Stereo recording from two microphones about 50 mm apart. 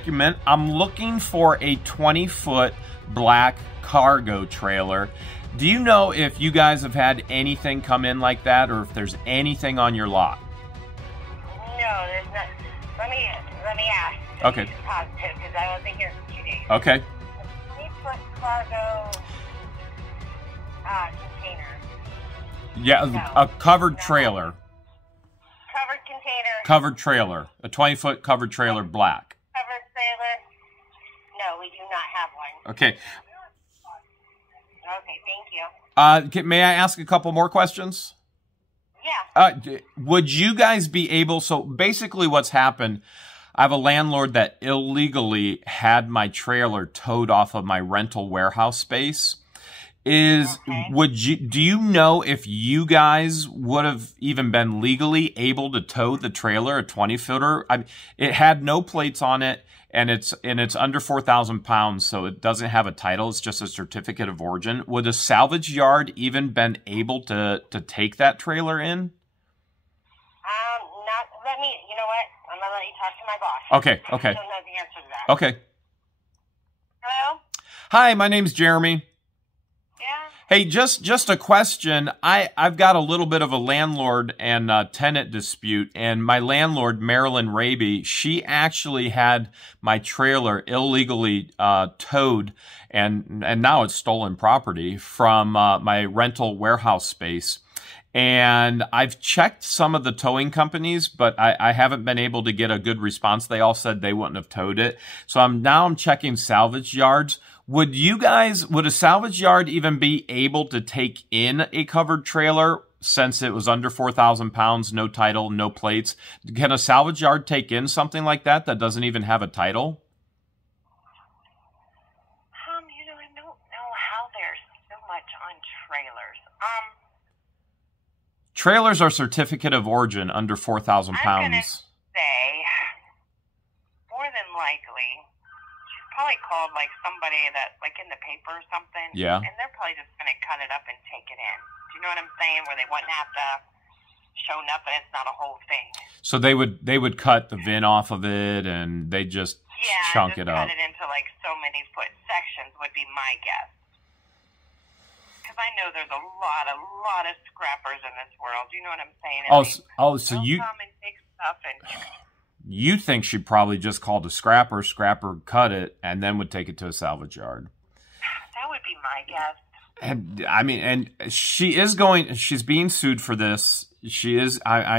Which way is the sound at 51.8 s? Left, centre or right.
Centre.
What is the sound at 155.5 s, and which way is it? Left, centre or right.
Speech, centre.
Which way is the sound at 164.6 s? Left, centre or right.
Right.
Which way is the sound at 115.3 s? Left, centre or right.
Right.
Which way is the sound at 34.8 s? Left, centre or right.
Left.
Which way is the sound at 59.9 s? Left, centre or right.
Right.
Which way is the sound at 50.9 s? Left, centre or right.
Centre.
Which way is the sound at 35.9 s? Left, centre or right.
Centre.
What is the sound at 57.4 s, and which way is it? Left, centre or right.
Speech, centre.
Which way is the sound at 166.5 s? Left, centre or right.
Right.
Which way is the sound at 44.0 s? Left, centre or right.
Centre.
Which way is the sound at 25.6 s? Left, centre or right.
Left.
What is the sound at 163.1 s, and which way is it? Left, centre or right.
Speech, right.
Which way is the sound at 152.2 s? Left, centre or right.
Centre.